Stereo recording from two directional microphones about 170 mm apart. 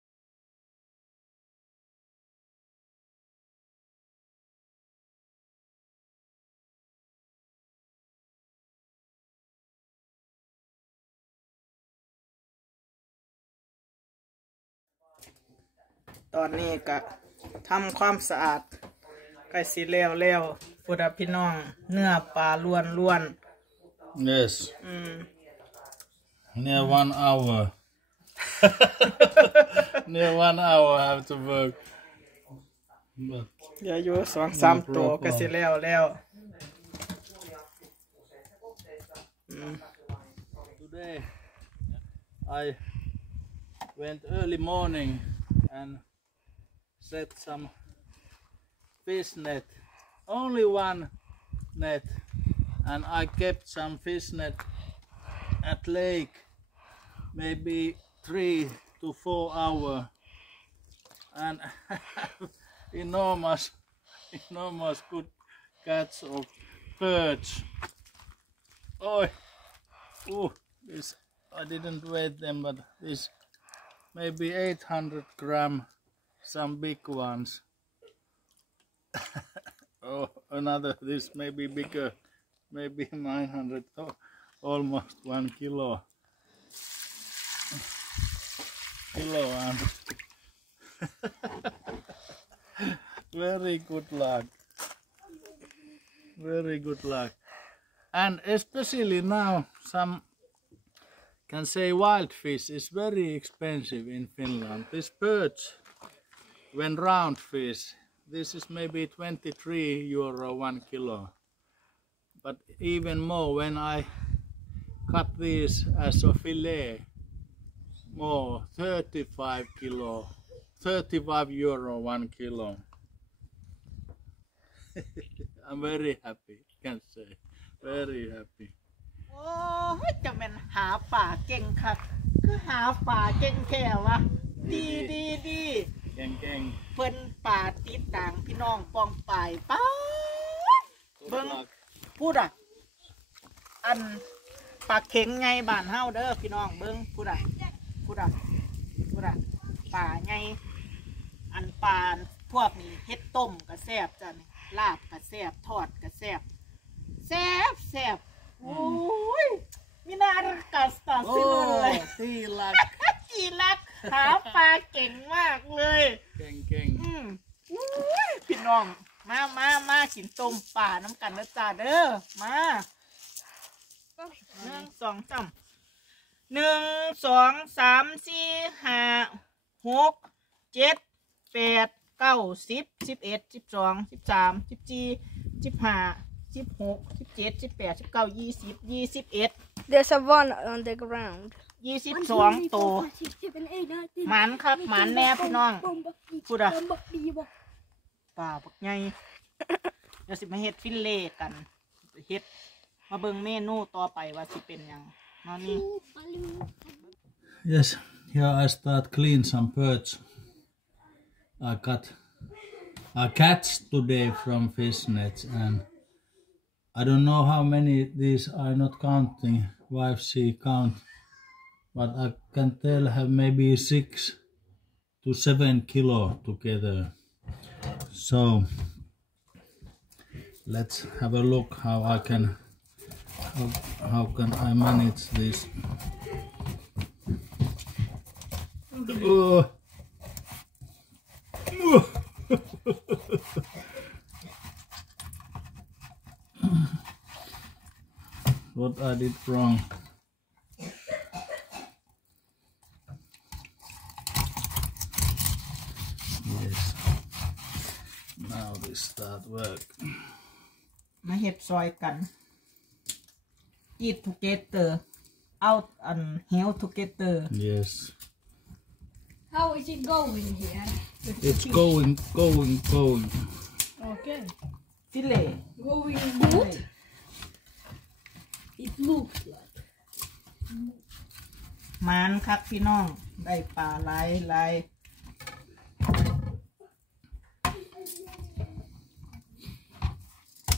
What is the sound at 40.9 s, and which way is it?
Speech, 5° right (ahead or behind).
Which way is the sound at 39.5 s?
10° right (ahead or behind).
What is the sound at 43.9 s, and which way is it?
Speech, 5° right (ahead or behind).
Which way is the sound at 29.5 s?
10° right (ahead or behind).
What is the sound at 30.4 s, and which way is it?
Speech, 30° right (ahead or behind).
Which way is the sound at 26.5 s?
40° right (ahead or behind).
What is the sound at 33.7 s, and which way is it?
Speech, 10° right (ahead or behind).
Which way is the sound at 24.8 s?
10° right (ahead or behind).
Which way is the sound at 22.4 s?
10° right (ahead or behind).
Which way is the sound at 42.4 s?
5° right (ahead or behind).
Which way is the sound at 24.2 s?
30° right (ahead or behind).